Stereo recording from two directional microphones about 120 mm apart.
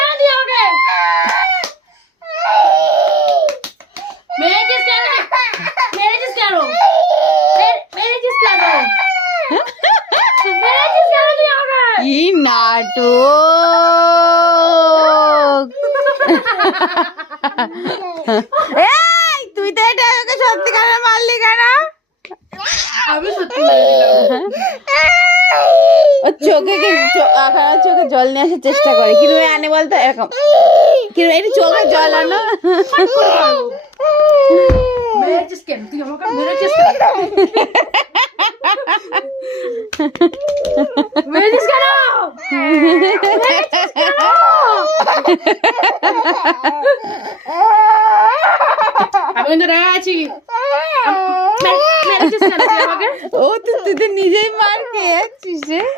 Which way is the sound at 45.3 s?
50° right (ahead or behind).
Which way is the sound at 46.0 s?
35° right (ahead or behind).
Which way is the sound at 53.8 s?
55° right (ahead or behind).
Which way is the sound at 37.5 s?
60° right (ahead or behind).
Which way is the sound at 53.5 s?
65° right (ahead or behind).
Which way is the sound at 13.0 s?
25° left (ahead or behind).